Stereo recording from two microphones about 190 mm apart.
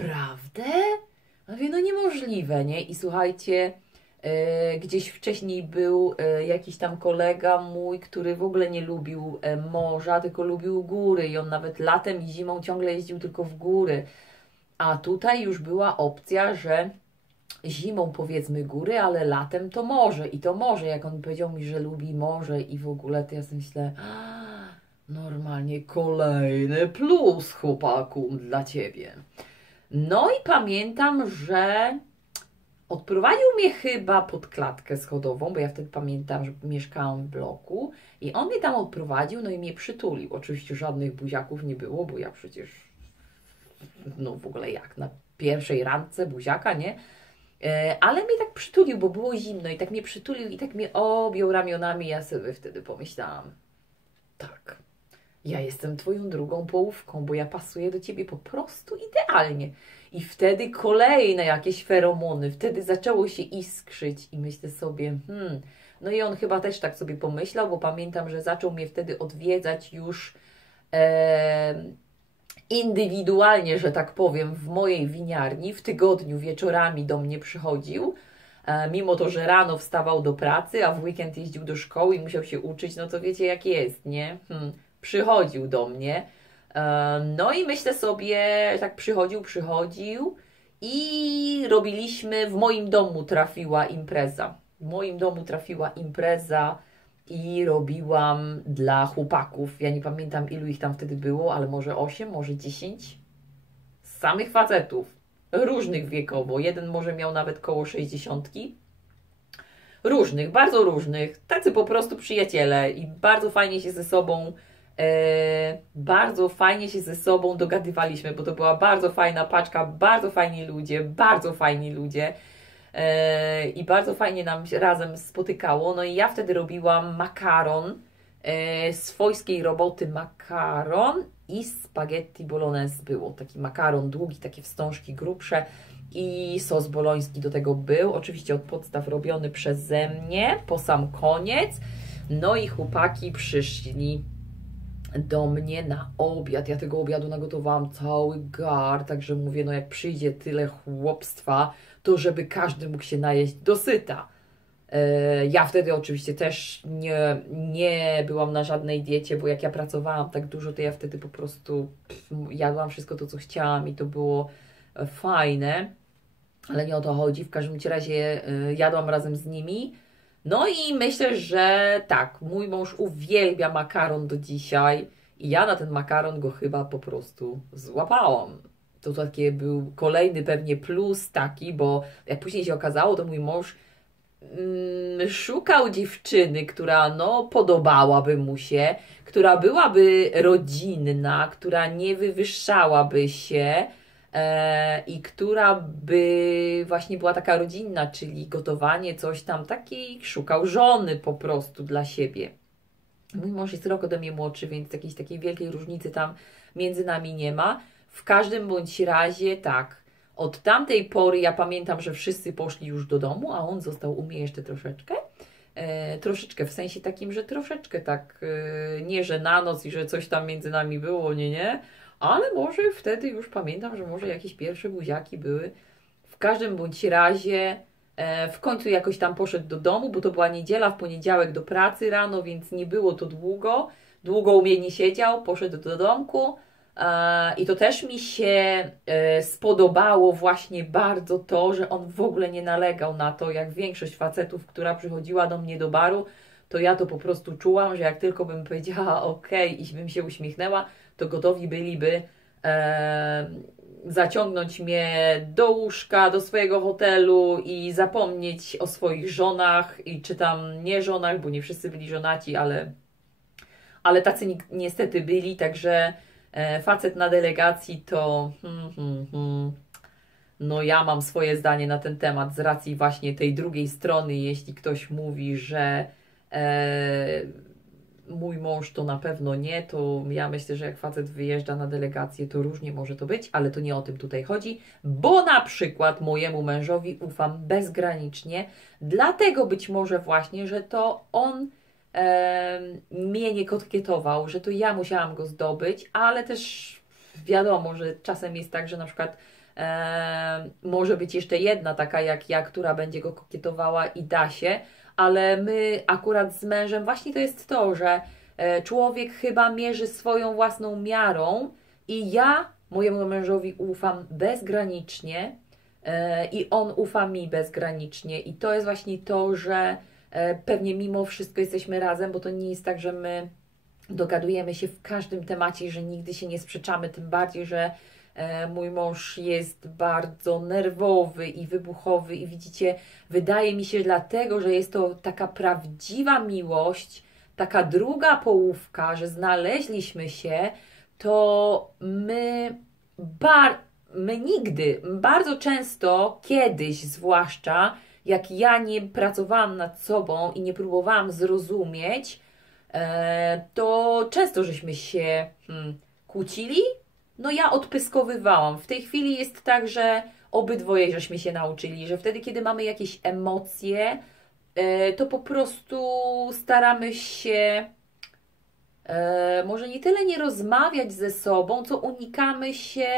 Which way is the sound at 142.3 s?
Centre (ahead or behind).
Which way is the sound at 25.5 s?
Centre (ahead or behind).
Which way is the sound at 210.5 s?
Centre (ahead or behind).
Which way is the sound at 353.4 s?
Centre (ahead or behind).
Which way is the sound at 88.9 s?
5° left (ahead or behind).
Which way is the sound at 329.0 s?
Centre (ahead or behind).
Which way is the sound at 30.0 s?
Centre (ahead or behind).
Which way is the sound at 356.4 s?
Centre (ahead or behind).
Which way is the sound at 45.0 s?
Centre (ahead or behind).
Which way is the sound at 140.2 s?
Centre (ahead or behind).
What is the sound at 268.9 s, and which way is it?
Speech, centre (ahead or behind).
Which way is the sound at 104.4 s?
Centre (ahead or behind).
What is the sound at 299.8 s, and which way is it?
Speech, centre (ahead or behind).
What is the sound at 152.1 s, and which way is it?
Speech, centre (ahead or behind).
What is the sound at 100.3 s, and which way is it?
Speech, 5° left (ahead or behind).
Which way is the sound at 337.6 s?
Centre (ahead or behind).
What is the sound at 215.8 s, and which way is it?
Speech, centre (ahead or behind).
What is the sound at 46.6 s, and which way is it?
Speech, centre (ahead or behind).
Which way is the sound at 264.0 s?
Centre (ahead or behind).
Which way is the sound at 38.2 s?
Centre (ahead or behind).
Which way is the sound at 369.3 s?
Centre (ahead or behind).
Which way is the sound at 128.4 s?
Centre (ahead or behind).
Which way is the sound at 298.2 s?
Centre (ahead or behind).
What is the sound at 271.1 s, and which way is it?
Speech, centre (ahead or behind).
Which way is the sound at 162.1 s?
Centre (ahead or behind).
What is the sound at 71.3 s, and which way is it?
A woman's voice, centre (ahead or behind).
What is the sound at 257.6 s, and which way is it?
Speech, centre (ahead or behind).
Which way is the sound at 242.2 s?
Centre (ahead or behind).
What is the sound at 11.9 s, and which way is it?
Speech, centre (ahead or behind).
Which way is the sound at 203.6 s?
Centre (ahead or behind).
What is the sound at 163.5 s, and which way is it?
Speech, centre (ahead or behind).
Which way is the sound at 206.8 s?
Centre (ahead or behind).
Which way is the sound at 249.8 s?
Centre (ahead or behind).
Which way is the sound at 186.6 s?
Centre (ahead or behind).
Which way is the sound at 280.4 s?
Centre (ahead or behind).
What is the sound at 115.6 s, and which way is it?
Speech, centre (ahead or behind).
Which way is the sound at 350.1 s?
Centre (ahead or behind).